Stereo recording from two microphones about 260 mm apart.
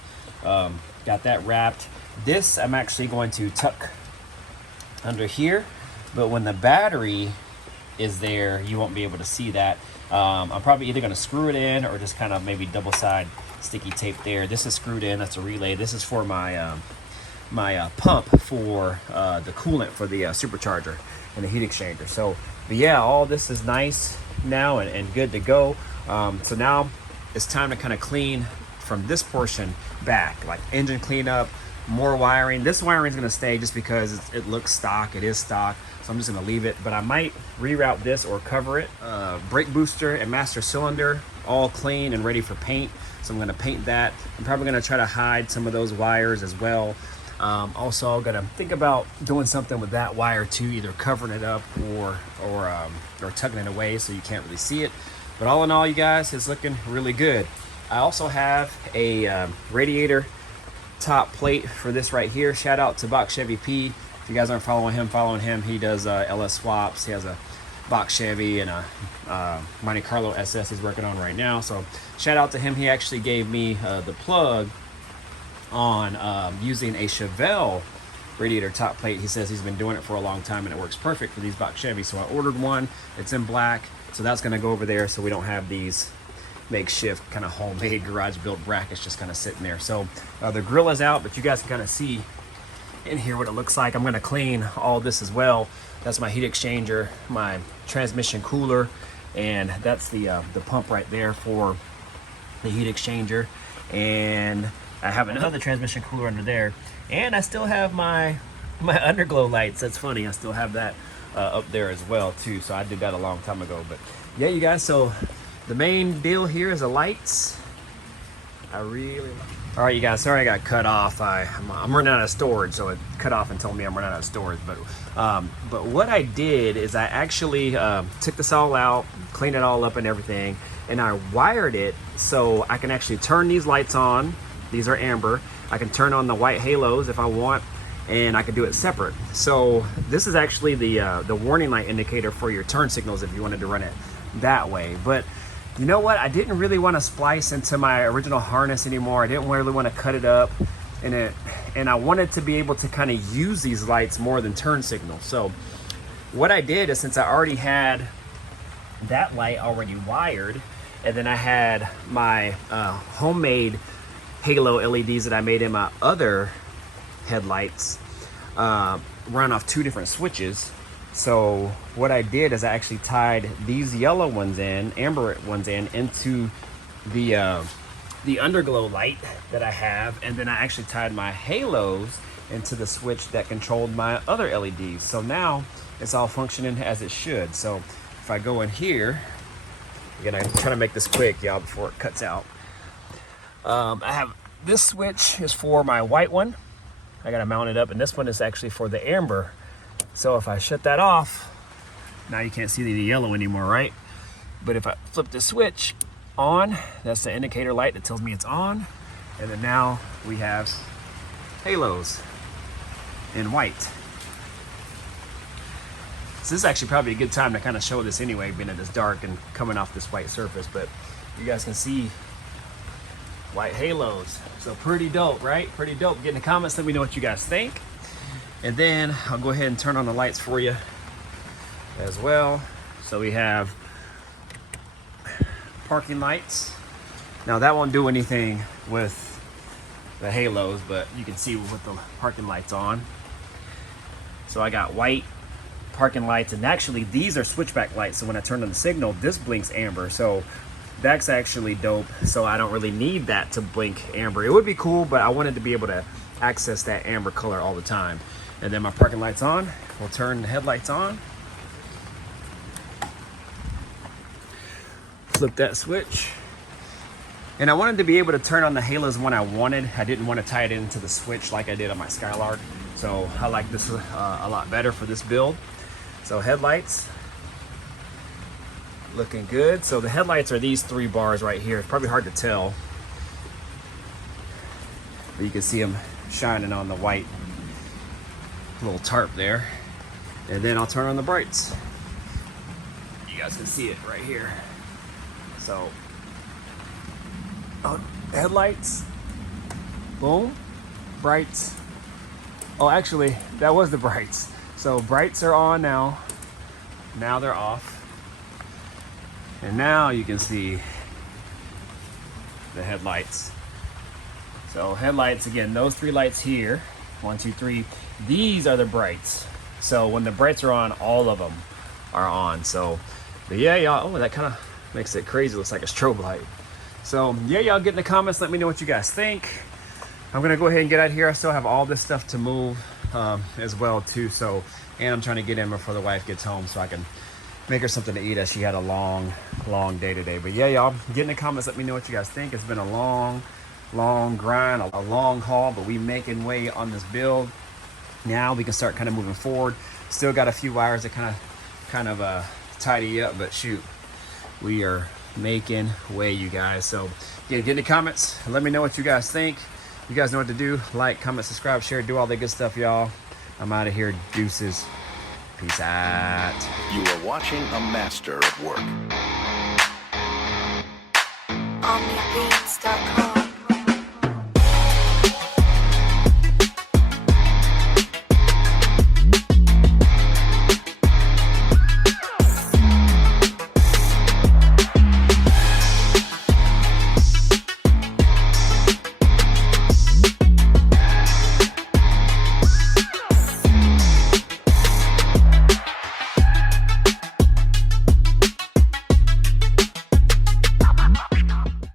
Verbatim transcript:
Um, got that wrapped. This I'm actually going to tuck under here, but when the battery is there, you won't be able to see that. Um, I'm probably either going to screw it in or just kind of maybe double side sticky tape there. This is screwed in. That's a relay. This is for my um, my uh, pump for uh, the coolant for the uh, supercharger and the heat exchanger. So, but yeah, all this is nice now and, and good to go. Um, so now it's time to kind of clean from this portion back, like engine cleanup, more wiring. This wiring is going to stay just because it's, it looks stock. It is stock. So I'm just going to leave it, but I might reroute this or cover it. Uh, brake booster and master cylinder, all clean and ready for paint. So I'm going to paint that. I'm probably going to try to hide some of those wires as well. Um, also, I'm going to think about doing something with that wire too, either covering it up or or um, or tucking it away so you can't really see it. But all in all, you guys, it's looking really good. I also have a um, radiator top plate for this right here. Shout out to Box Chevy P. If you guys aren't following him, following him. He does uh, L S swaps. He has a Box Chevy and a uh, Monte Carlo S S he's working on right now. So shout out to him. He actually gave me uh, the plug on um, using a Chevelle radiator top plate. He says he's been doing it for a long time and it works perfect for these Box Chevy. So I ordered one. It's in black. So that's going to go over there so we don't have these makeshift kind of homemade garage built brackets just kind of sitting there. So uh, the grill is out, but you guys can kind of see in here what it looks like. I'm going to clean all this as well. That's my heat exchanger, my transmission cooler, and that's the uh, the pump right there for the heat exchanger. And I have another transmission cooler under there, and I still have my my underglow lights. That's funny, I still have that uh, up there as well too. So I did that a long time ago. But yeah, you guys, so the main deal here is the lights. I really like. All right, you guys, sorry I got cut off. I, I'm, I'm running out of storage, so it cut off and told me I'm running out of storage. But um, but what I did is I actually uh, took this all out, cleaned it all up and everything, and I wired it so I can actually turn these lights on. These are amber. I can turn on the white halos if I want, and I can do it separate. So this is actually the uh, the warning light indicator for your turn signals if you wanted to run it that way. But you know what? I didn't really want to splice into my original harness anymore. I didn't really want to cut it up, and it, and I wanted to be able to kind of use these lights more than turn signals. So what I did is, since I already had that light already wired, and then I had my uh, homemade halo L E Ds that I made in my other headlights uh, run off two different switches. So what I did is I actually tied these yellow ones in, amber ones in, into the uh, the underglow light that I have, and then I actually tied my halos into the switch that controlled my other L E Ds. So now it's all functioning as it should. So if I go in here, again, I'm trying to make this quick, y'all, before it cuts out. Um, I have this switch is for my white one. I got to mount it up, and this one is actually for the amber. So if I shut that off, Now you can't see the yellow anymore, right? But if I flip the switch on, that's the indicator light that tells me it's on. And then now we have halos in white. So this is actually probably a good time to kind of show this anyway, being that it's dark and coming off this white surface, but you guys can see white halos. So pretty dope, right? Pretty dope. Get in the comments, let me know what you guys think. And then I'll go ahead and turn on the lights for you as well. So we have parking lights. Now that won't do anything with the halos, but you can see with the parking lights on. So I got white parking lights, and actually these are switchback lights, so when I turn on the signal, this blinks amber. So that's actually dope. So I don't really need that to blink amber. It would be cool, but I wanted to be able to access that amber color all the time. And then my parking lights on. We'll turn the headlights on. Flip that switch. And I wanted to be able to turn on the halos when I wanted. I didn't want to tie it into the switch like I did on my Skylark. So I like this uh, a lot better for this build. So headlights, looking good. So the headlights are these three bars right here. It's probably hard to tell, but you can see them shining on the white little tarp there. And then I'll turn on the brights. You guys can see it right here. So oh, headlights, boom, brights. Oh, actually, that was the brights. So brights are on now. Now they're off. And now you can see the headlights. So headlights, again, those three lights here, one, two, three, these are the brights. So when the brights are on, all of them are on. So, but yeah, y'all, oh, that kind of makes it crazy. Looks like a strobe light. So yeah, y'all get in the comments. Let me know what you guys think. I'm gonna go ahead and get out of here. I still have all this stuff to move um, as well too. So, and I'm trying to get in before the wife gets home so I can make her something to eat as she had a long, long day today. But yeah, y'all get in the comments. Let me know what you guys think. It's been a long, long grind, a long haul, but we making way on this build. Now we can start kind of moving forward. Still got a few wires to kind of, kind of uh, tidy up, but shoot, we are making way, you guys. So yeah, get in the comments. Let me know what you guys think. You guys know what to do. Like, comment, subscribe, share, do all that good stuff, y'all. I'm out of here. Deuces. Peace out. You are watching a master at work. Omnia Beats dot com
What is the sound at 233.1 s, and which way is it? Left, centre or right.
Speech, centre.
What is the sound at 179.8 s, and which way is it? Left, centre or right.
Speech, centre.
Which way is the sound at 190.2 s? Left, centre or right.
Centre.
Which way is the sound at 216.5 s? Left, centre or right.
Centre.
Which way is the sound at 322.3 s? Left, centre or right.
Centre.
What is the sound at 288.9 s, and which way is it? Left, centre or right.
Speech, centre.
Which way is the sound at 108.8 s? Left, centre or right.
Centre.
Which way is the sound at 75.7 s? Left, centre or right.
Centre.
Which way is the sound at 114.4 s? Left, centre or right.
Centre.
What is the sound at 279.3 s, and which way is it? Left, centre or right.
Speech, centre.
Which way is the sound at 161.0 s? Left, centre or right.
Centre.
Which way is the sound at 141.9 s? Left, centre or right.
Centre.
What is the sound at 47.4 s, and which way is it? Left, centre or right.
Speech, centre.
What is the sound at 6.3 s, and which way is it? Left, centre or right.
Speech, centre.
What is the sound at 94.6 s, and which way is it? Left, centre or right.
Speech, centre.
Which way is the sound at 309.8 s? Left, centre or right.
Centre.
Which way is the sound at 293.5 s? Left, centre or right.
Centre.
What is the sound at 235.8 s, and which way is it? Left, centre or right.
Speech, centre.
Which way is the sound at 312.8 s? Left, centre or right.
Centre.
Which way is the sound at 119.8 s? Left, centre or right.
Centre.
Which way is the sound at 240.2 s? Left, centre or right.
Centre.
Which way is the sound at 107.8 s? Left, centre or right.
Left.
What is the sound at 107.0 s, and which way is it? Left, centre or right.
Speech, centre.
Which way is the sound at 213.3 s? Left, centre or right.
Centre.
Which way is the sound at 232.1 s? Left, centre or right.
Centre.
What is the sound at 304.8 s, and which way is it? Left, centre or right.
Speech, left.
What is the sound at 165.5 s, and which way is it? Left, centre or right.
Speech, centre.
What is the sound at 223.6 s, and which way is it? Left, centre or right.
Speech, centre.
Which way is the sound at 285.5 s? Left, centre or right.
Centre.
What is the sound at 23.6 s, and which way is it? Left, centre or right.
Speech, centre.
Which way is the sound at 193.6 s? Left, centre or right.
Centre.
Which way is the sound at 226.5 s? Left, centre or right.
Centre.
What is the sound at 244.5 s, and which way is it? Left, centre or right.
Speech, centre.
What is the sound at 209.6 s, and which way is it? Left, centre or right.
Speech, centre.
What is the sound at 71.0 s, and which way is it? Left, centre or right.
Speech, left.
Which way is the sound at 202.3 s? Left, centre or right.
Centre.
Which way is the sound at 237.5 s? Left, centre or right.
Centre.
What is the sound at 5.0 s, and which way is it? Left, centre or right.
Speech, centre.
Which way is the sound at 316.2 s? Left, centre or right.
Centre.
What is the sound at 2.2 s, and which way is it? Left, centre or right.
Speech, centre.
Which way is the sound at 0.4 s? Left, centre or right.
Left.